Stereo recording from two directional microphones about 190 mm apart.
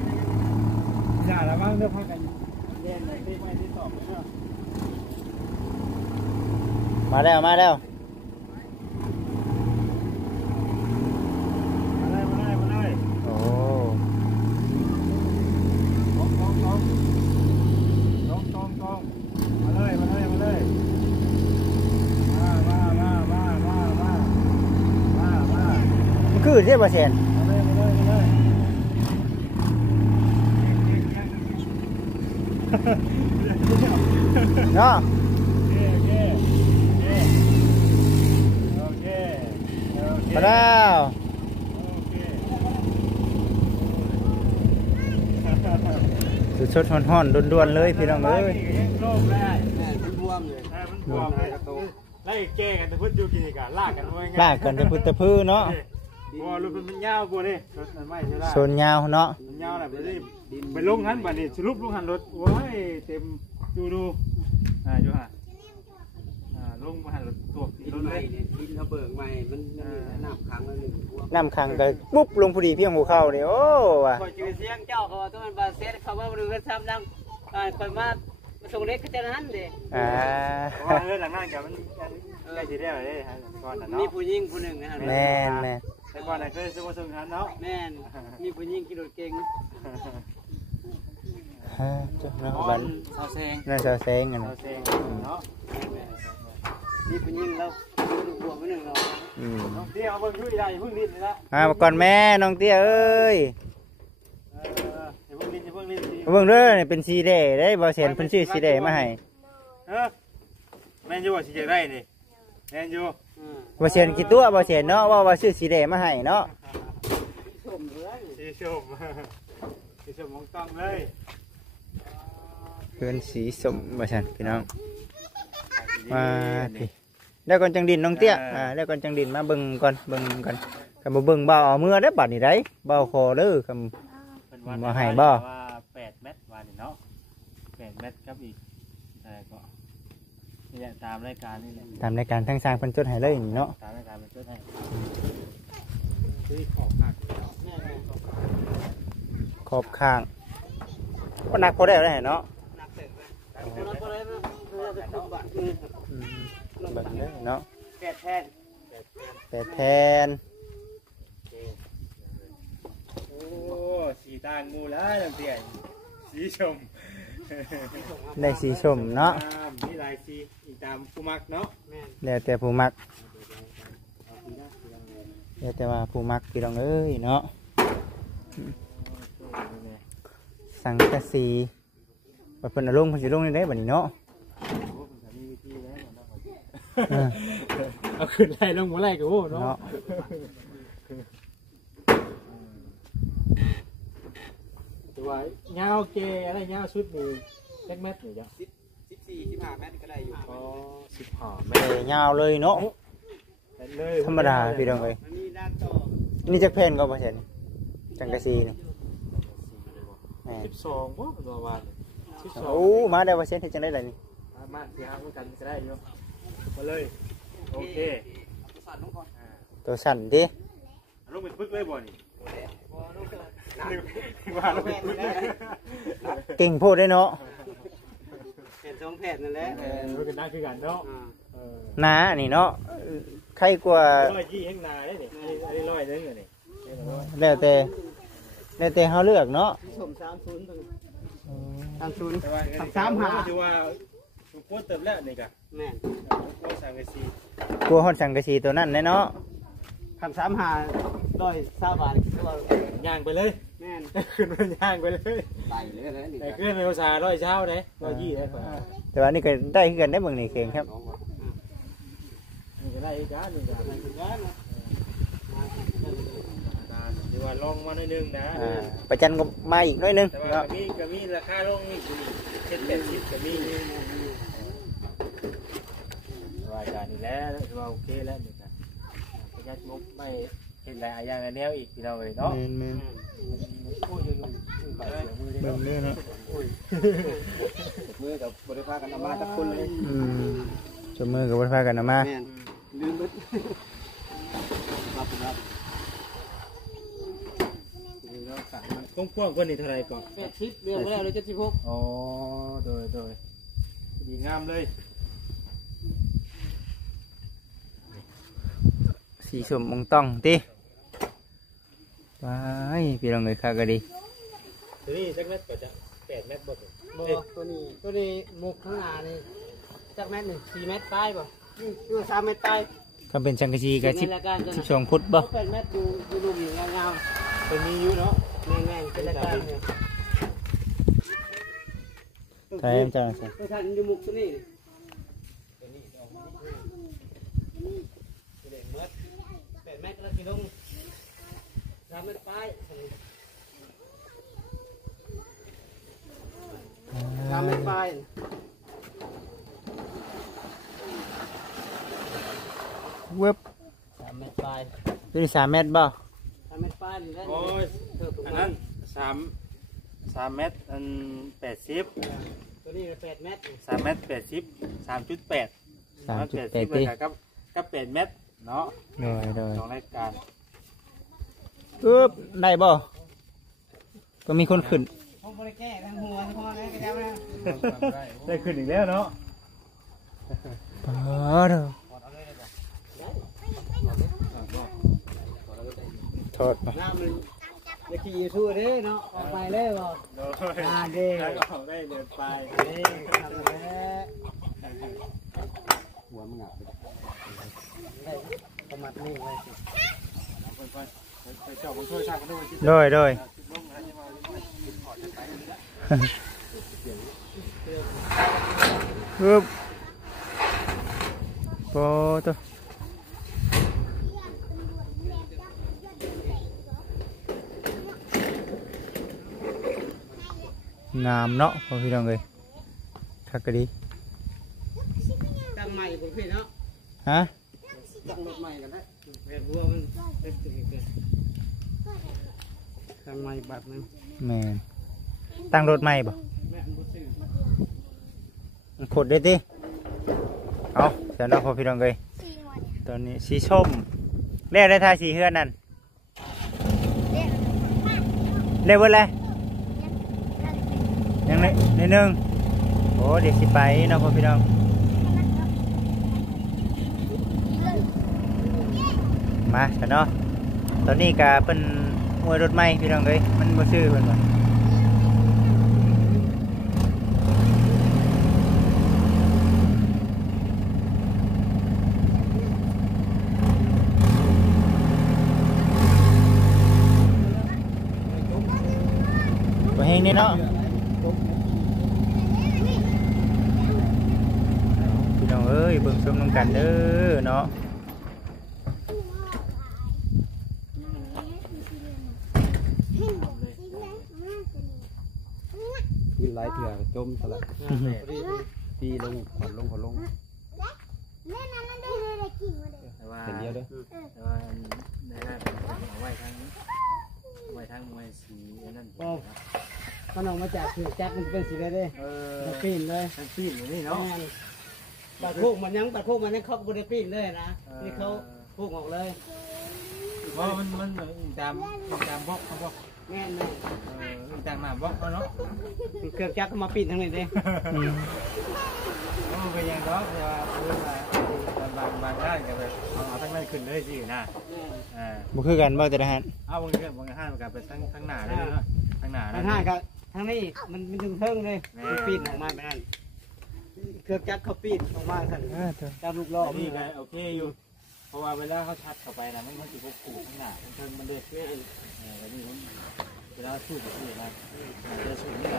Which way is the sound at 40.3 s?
20° left (ahead or behind).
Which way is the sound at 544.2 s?
5° left (ahead or behind).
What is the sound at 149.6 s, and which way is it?
Speech, 20° left (ahead or behind).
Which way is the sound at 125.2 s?
50° right (ahead or behind).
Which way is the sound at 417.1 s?
50° left (ahead or behind).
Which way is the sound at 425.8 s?
60° left (ahead or behind).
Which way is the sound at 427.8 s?
35° right (ahead or behind).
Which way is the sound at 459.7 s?
5° left (ahead or behind).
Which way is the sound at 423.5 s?
15° left (ahead or behind).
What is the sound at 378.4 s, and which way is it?
Speech, 20° right (ahead or behind).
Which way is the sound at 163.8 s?
55° left (ahead or behind).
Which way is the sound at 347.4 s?
25° left (ahead or behind).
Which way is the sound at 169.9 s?
50° left (ahead or behind).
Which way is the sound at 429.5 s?
55° left (ahead or behind).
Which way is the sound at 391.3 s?
15° left (ahead or behind).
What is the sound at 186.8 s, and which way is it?
Chuckle, 30° left (ahead or behind).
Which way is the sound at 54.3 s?
25° left (ahead or behind).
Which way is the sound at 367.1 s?
15° right (ahead or behind).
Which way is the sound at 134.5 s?
Centre (ahead or behind).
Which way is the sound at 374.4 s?
30° left (ahead or behind).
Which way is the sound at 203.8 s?
5° left (ahead or behind).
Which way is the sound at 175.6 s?
25° left (ahead or behind).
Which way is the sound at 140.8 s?
5° right (ahead or behind).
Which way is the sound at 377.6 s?
50° right (ahead or behind).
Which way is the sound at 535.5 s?
35° left (ahead or behind).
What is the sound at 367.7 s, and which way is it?
Speech, 35° right (ahead or behind).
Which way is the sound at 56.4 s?
10° right (ahead or behind).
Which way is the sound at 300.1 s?
30° left (ahead or behind).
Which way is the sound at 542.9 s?
25° right (ahead or behind).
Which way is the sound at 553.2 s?
25° right (ahead or behind).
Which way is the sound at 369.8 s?
15° right (ahead or behind).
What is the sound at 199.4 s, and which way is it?
Speech, 10° left (ahead or behind).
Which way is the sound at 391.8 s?
30° left (ahead or behind).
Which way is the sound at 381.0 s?
25° left (ahead or behind).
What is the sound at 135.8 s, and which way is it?
Snake, 5° left (ahead or behind).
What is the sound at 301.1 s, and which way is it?
Speech, 40° left (ahead or behind).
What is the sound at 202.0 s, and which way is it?
Speech, 20° left (ahead or behind).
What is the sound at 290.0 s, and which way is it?
Speech, 15° left (ahead or behind).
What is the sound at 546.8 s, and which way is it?
Speech, 25° left (ahead or behind).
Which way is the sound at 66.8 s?
10° left (ahead or behind).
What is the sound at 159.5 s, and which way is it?
Fowl, 20° left (ahead or behind).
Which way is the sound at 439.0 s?
20° left (ahead or behind).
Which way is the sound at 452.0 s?
10° right (ahead or behind).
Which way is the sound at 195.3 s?
30° left (ahead or behind).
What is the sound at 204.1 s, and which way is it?
Speech, 15° left (ahead or behind).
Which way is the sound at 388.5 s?
50° right (ahead or behind).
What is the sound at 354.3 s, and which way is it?
Speech, 35° left (ahead or behind).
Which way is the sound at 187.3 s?
35° left (ahead or behind).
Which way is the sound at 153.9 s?
5° left (ahead or behind).